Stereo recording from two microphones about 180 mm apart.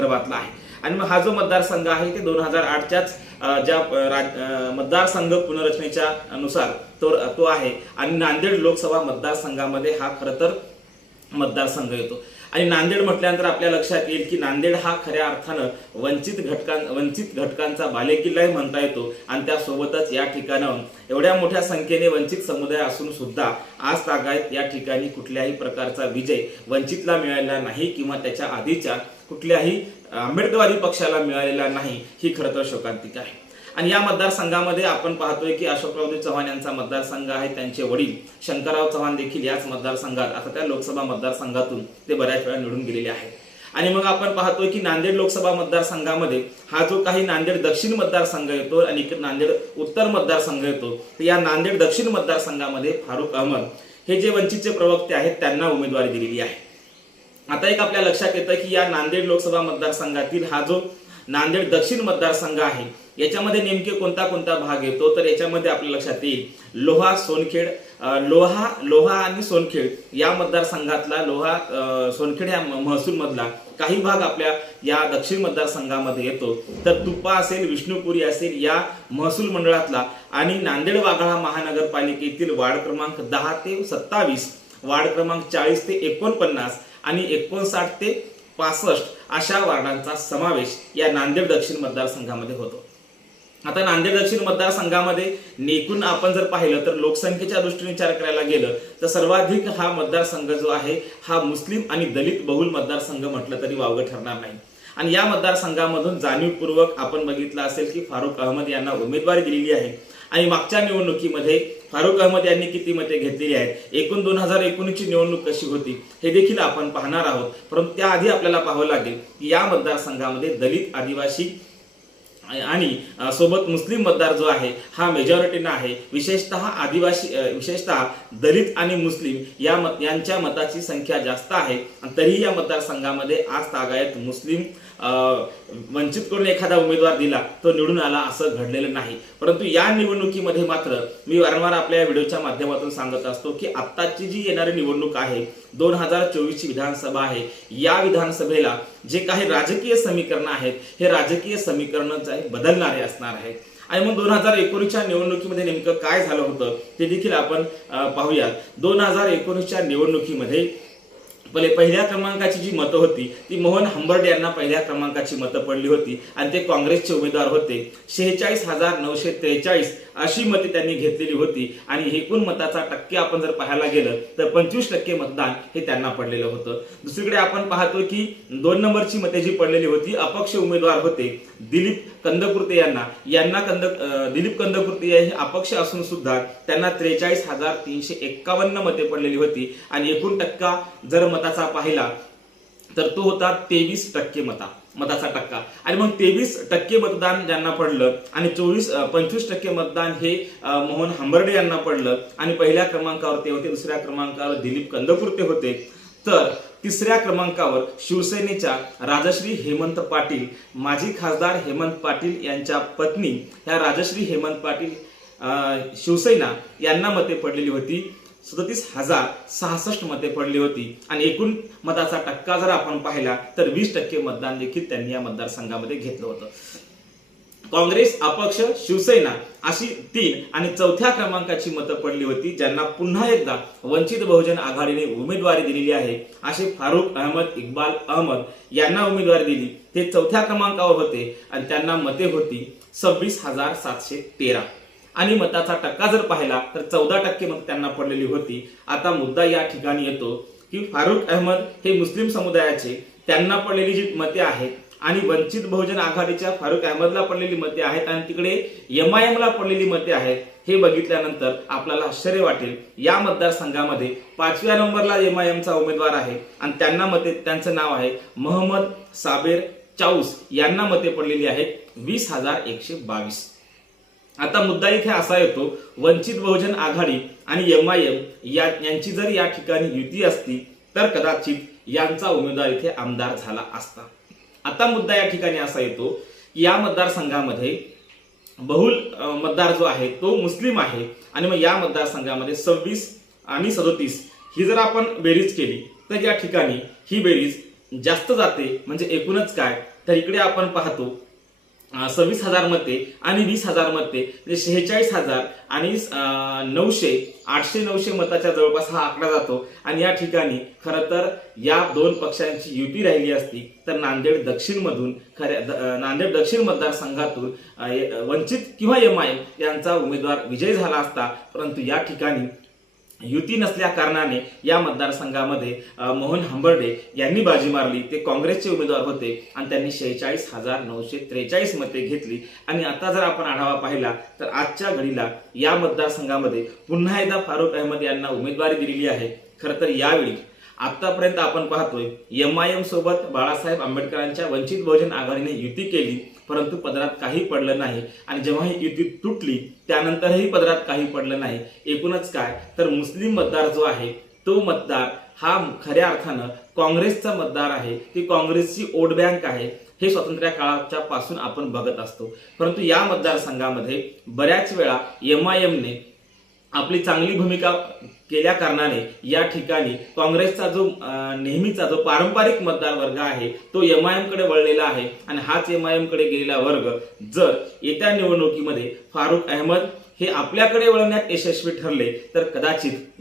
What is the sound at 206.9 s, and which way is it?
A man's voice, 10° left (ahead or behind).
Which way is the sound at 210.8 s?
10° left (ahead or behind).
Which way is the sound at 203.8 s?
10° left (ahead or behind).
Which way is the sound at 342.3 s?
5° left (ahead or behind).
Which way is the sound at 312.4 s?
5° left (ahead or behind).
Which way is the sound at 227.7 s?
10° left (ahead or behind).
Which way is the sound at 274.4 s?
10° left (ahead or behind).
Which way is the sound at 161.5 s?
Centre (ahead or behind).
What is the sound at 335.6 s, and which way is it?
Speech, 5° left (ahead or behind).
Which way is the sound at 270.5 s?
5° left (ahead or behind).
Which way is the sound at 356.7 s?
10° left (ahead or behind).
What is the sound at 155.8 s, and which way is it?
Speech, centre (ahead or behind).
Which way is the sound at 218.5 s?
10° left (ahead or behind).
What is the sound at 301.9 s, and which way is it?
Speech, 10° left (ahead or behind).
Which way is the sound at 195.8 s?
10° left (ahead or behind).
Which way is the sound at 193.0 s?
10° left (ahead or behind).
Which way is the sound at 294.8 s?
5° left (ahead or behind).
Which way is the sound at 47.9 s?
5° left (ahead or behind).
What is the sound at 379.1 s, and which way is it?
A man's voice, 5° left (ahead or behind).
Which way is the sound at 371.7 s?
5° left (ahead or behind).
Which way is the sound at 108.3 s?
Centre (ahead or behind).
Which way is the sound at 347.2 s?
5° left (ahead or behind).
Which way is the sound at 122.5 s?
Centre (ahead or behind).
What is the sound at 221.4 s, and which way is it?
Speech, 10° left (ahead or behind).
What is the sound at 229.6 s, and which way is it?
Speech, 10° left (ahead or behind).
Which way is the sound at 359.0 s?
5° left (ahead or behind).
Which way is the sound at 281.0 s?
5° left (ahead or behind).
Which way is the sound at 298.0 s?
5° left (ahead or behind).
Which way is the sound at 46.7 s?
Centre (ahead or behind).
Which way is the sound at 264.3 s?
5° left (ahead or behind).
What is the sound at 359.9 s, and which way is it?
A man's voice, 10° left (ahead or behind).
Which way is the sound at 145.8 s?
Centre (ahead or behind).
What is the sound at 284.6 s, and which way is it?
Speech, 5° left (ahead or behind).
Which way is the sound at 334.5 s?
5° left (ahead or behind).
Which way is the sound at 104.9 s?
5° left (ahead or behind).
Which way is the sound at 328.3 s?
5° left (ahead or behind).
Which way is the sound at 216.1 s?
10° left (ahead or behind).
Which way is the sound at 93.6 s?
Centre (ahead or behind).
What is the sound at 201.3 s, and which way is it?
A man's voice, 10° left (ahead or behind).